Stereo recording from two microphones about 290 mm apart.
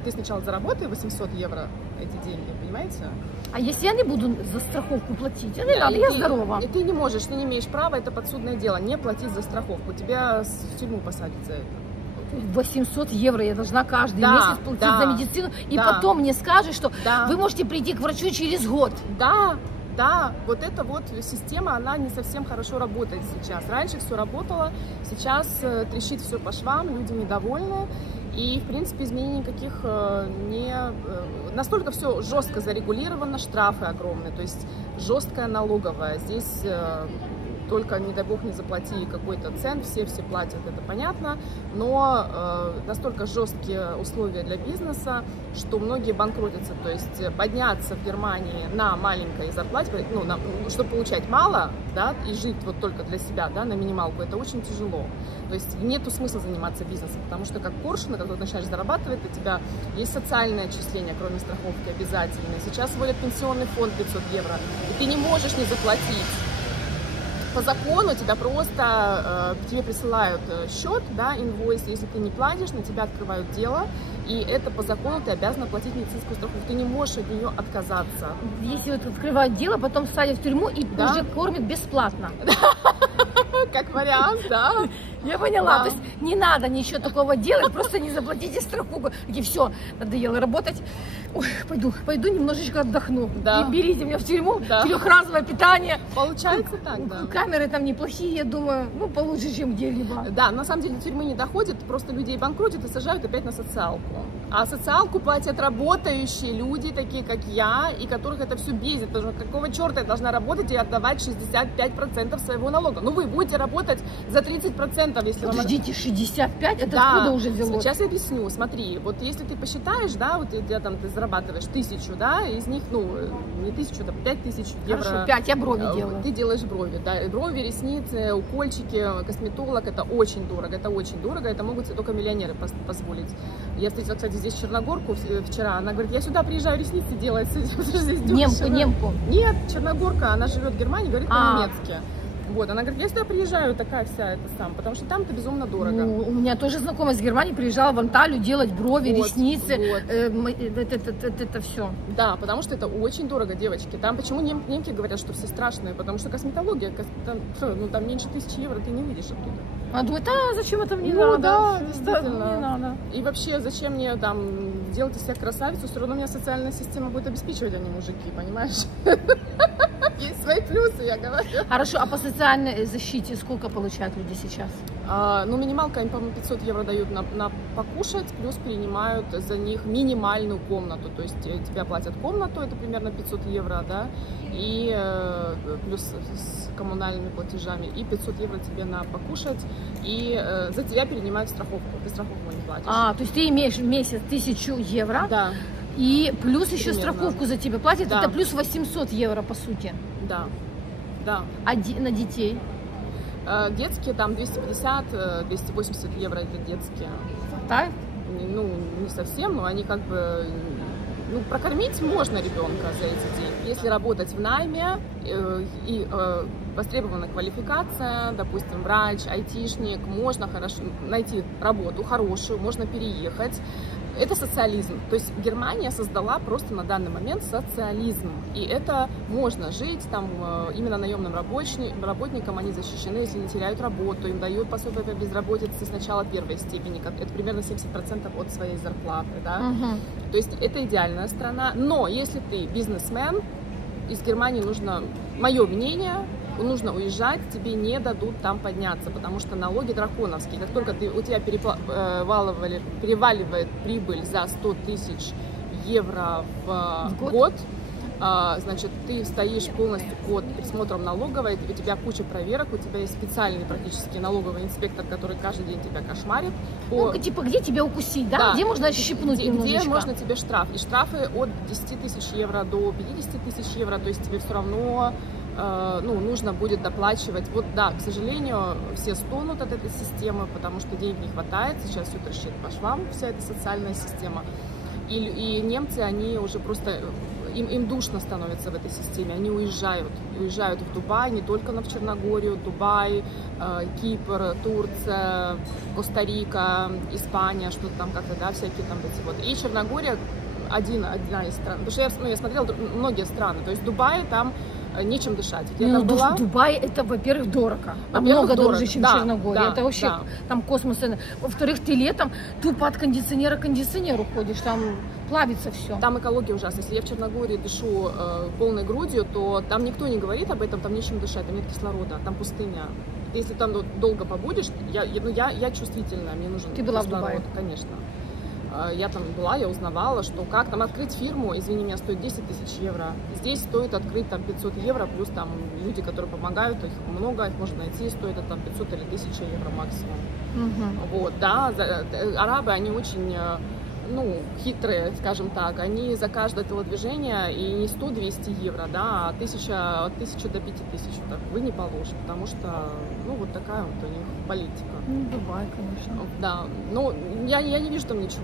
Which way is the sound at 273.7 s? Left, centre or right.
Centre.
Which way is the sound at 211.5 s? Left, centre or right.
Centre.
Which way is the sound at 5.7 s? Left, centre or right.
Centre.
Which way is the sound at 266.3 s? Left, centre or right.
Centre.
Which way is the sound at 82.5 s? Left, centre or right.
Centre.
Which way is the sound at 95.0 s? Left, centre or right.
Centre.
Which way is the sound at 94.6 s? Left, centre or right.
Centre.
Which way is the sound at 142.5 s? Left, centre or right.
Centre.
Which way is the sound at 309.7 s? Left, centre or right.
Centre.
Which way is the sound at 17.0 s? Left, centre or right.
Centre.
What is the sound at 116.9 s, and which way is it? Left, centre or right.
Speech, centre.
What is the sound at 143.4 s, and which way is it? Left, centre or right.
Speech, centre.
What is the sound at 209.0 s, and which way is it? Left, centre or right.
Speech, centre.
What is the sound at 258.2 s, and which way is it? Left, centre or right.
Speech, centre.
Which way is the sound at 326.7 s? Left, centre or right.
Centre.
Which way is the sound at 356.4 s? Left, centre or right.
Centre.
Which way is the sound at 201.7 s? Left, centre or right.
Centre.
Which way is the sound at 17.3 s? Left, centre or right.
Centre.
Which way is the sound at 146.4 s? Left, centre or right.
Centre.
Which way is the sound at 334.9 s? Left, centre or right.
Centre.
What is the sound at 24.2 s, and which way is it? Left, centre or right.
Speech, centre.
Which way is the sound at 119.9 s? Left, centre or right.
Centre.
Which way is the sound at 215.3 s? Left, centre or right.
Centre.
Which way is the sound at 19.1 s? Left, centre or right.
Centre.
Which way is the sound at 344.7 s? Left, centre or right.
Centre.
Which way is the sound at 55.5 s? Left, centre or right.
Centre.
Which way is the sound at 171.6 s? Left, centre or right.
Centre.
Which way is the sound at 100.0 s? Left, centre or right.
Centre.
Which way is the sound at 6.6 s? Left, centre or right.
Centre.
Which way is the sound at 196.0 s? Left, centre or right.
Centre.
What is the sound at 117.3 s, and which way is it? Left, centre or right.
A woman's voice, centre.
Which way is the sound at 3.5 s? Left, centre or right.
Centre.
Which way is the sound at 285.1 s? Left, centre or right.
Centre.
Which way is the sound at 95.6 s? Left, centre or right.
Centre.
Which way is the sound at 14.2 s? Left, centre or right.
Centre.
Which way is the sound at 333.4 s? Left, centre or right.
Centre.